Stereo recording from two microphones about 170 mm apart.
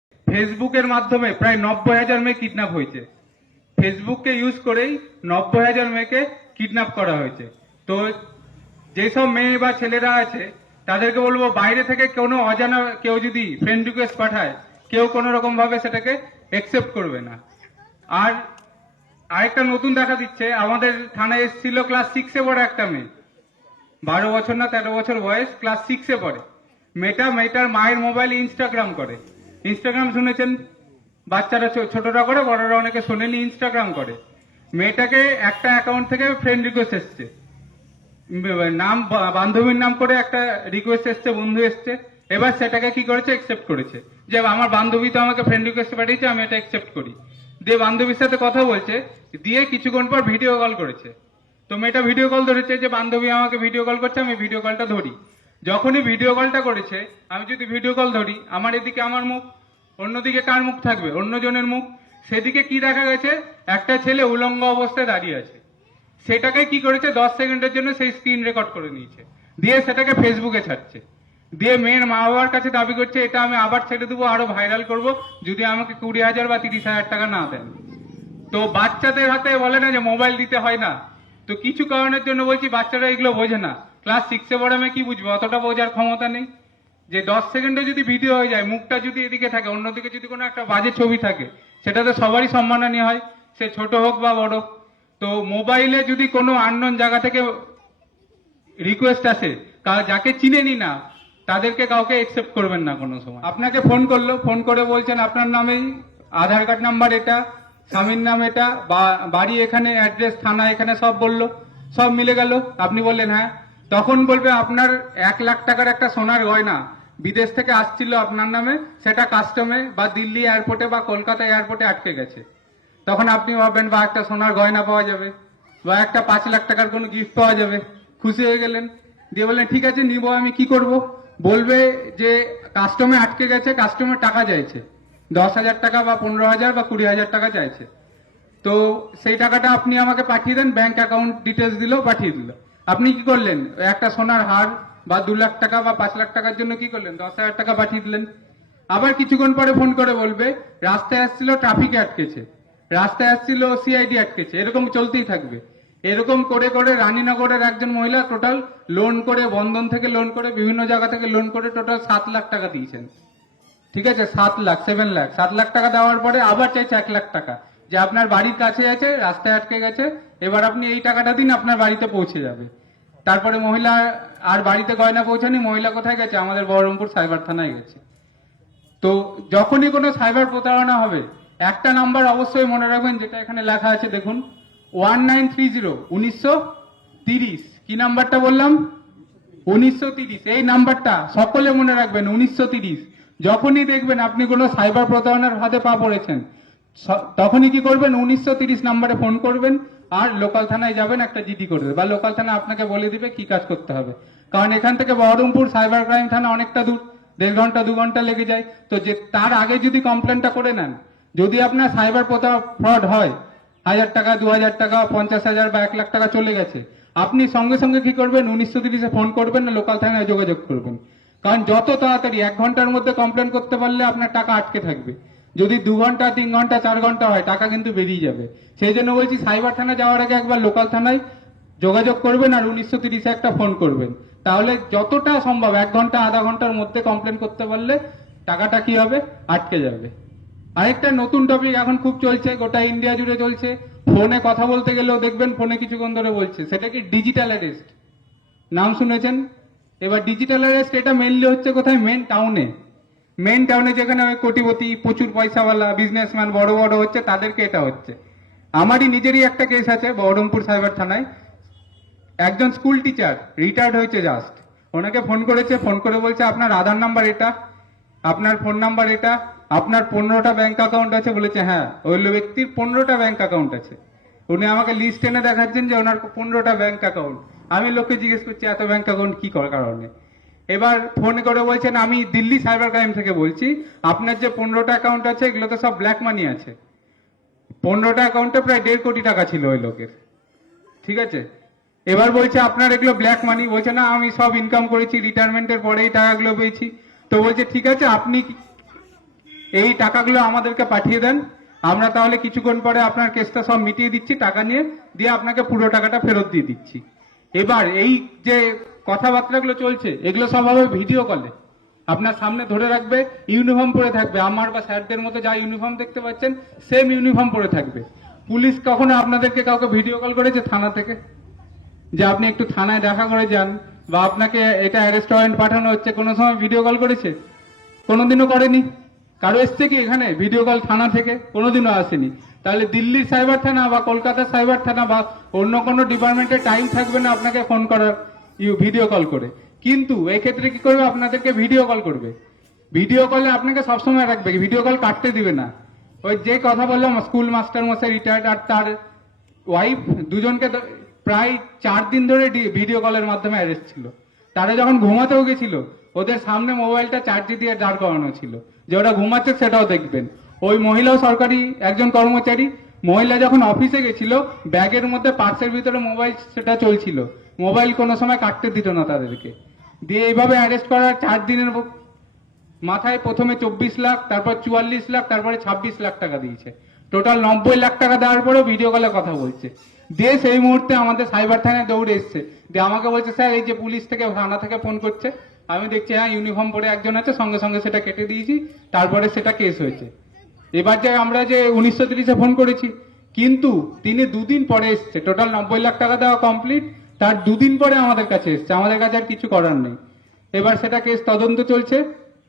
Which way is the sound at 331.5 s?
30° left (ahead or behind).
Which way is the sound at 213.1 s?
30° left (ahead or behind).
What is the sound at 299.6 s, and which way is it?
A man's voice, 25° left (ahead or behind).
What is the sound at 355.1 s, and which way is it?
A man's voice, 30° left (ahead or behind).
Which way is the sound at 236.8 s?
30° left (ahead or behind).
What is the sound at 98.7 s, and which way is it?
A man's voice, 10° left (ahead or behind).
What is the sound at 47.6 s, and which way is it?
A man's voice, 10° left (ahead or behind).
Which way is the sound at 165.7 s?
25° left (ahead or behind).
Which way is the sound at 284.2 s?
25° left (ahead or behind).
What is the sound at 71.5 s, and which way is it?
A man's voice, 10° left (ahead or behind).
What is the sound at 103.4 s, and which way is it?
Speech, 25° left (ahead or behind).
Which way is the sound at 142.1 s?
25° left (ahead or behind).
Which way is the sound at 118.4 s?
25° left (ahead or behind).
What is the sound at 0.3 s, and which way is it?
A man's voice, 10° left (ahead or behind).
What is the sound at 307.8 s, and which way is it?
Speech, 30° left (ahead or behind).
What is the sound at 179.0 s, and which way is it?
A man's voice, 30° left (ahead or behind).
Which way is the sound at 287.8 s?
25° left (ahead or behind).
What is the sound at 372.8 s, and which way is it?
A man's voice, 30° left (ahead or behind).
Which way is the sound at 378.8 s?
30° left (ahead or behind).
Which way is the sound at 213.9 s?
30° left (ahead or behind).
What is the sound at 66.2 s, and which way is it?
A man's voice, 10° left (ahead or behind).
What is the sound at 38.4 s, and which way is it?
A man's voice, 10° left (ahead or behind).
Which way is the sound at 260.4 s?
25° left (ahead or behind).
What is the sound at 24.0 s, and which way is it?
A man's voice, 10° left (ahead or behind).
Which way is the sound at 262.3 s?
25° left (ahead or behind).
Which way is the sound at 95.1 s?
10° left (ahead or behind).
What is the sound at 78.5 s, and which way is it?
A man's voice, 10° left (ahead or behind).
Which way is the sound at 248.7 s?
30° left (ahead or behind).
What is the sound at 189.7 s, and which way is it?
A man's voice, 30° left (ahead or behind).